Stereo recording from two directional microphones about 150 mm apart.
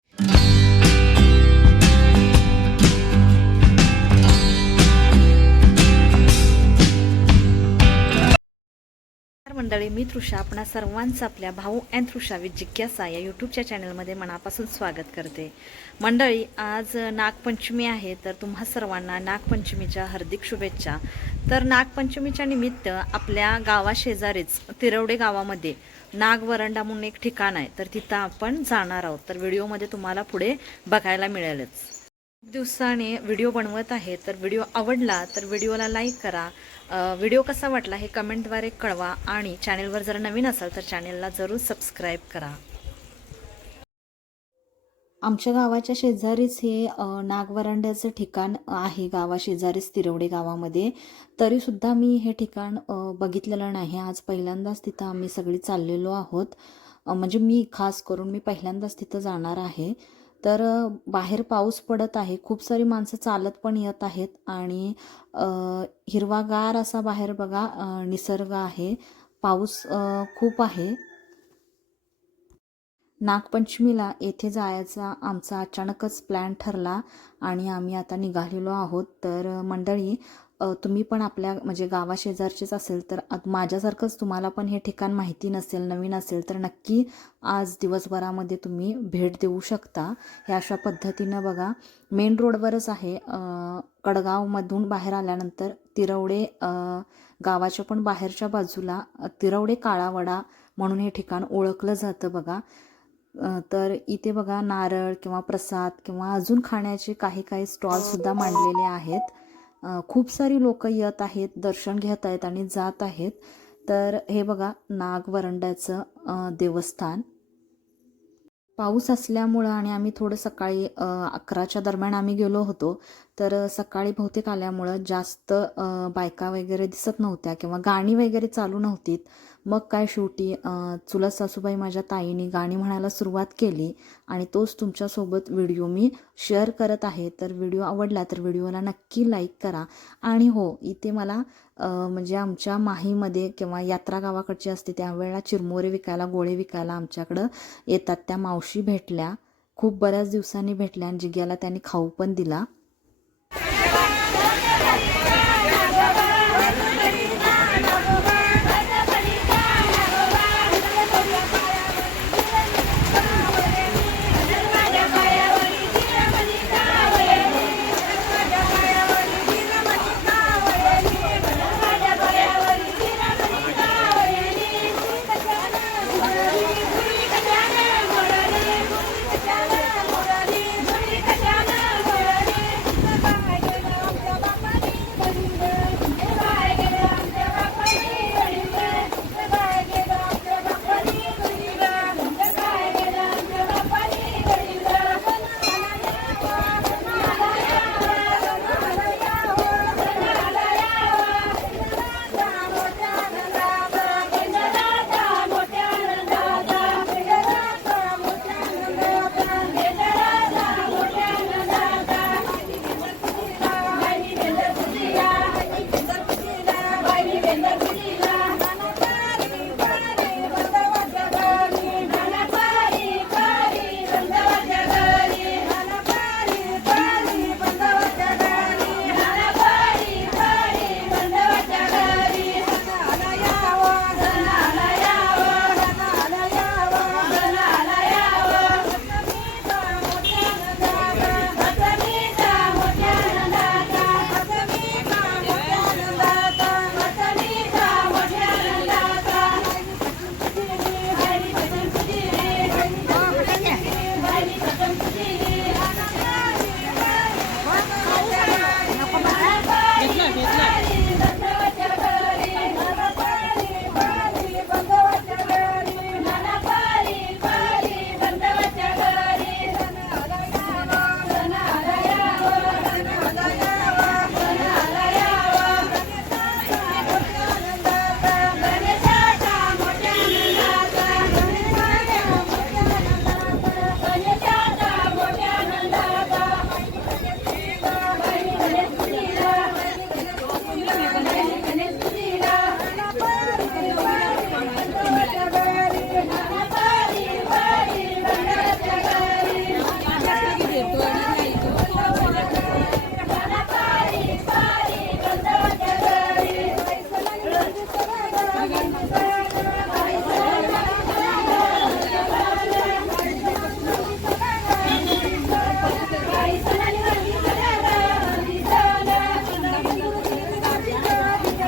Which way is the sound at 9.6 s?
5° right (ahead or behind).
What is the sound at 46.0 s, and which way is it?
A woman's voice, 30° left (ahead or behind).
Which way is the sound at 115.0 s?
20° left (ahead or behind).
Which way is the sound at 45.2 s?
30° left (ahead or behind).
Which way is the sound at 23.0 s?
10° right (ahead or behind).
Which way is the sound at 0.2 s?
Centre (ahead or behind).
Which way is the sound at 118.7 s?
25° left (ahead or behind).